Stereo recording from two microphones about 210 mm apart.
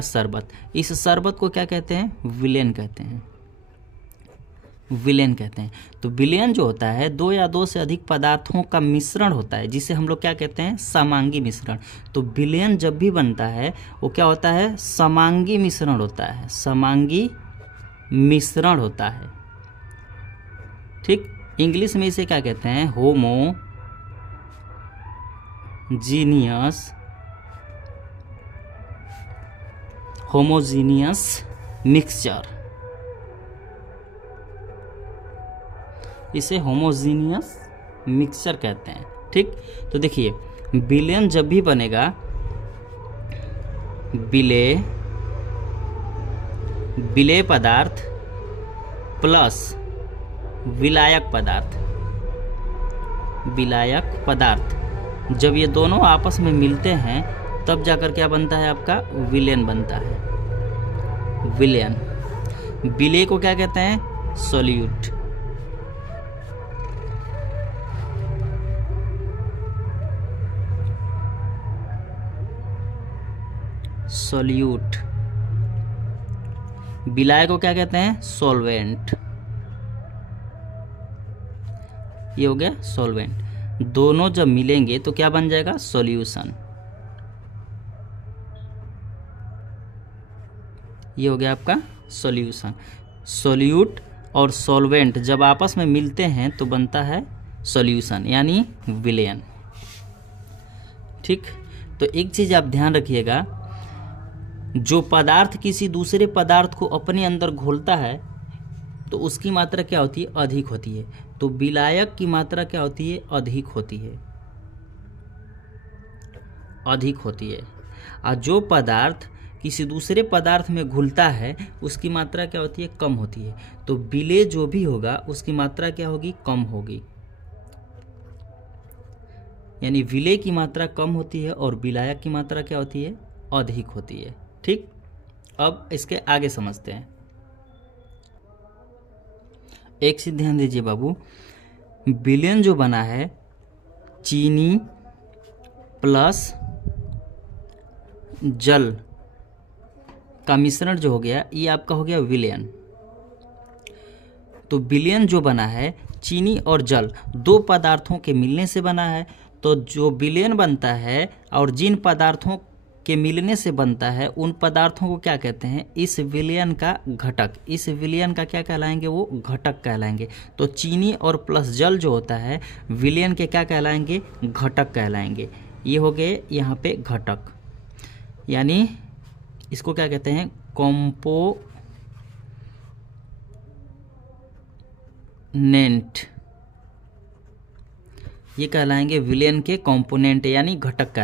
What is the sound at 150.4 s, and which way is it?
Speech, 40° right (ahead or behind).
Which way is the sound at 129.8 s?
45° right (ahead or behind).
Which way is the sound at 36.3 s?
35° right (ahead or behind).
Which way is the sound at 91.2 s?
40° right (ahead or behind).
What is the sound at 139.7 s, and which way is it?
Speech, 35° right (ahead or behind).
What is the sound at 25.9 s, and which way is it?
Speech, 40° right (ahead or behind).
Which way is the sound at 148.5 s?
45° right (ahead or behind).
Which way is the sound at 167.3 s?
45° right (ahead or behind).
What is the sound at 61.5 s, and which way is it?
Speech, 45° right (ahead or behind).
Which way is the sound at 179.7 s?
45° right (ahead or behind).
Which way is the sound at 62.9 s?
40° right (ahead or behind).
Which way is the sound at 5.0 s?
40° right (ahead or behind).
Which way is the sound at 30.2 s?
35° right (ahead or behind).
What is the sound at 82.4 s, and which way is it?
Speech, 45° right (ahead or behind).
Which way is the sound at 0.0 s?
45° right (ahead or behind).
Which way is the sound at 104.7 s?
45° right (ahead or behind).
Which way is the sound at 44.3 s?
40° right (ahead or behind).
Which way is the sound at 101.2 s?
35° right (ahead or behind).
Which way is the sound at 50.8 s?
40° right (ahead or behind).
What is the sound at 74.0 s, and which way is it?
Speech, 45° right (ahead or behind).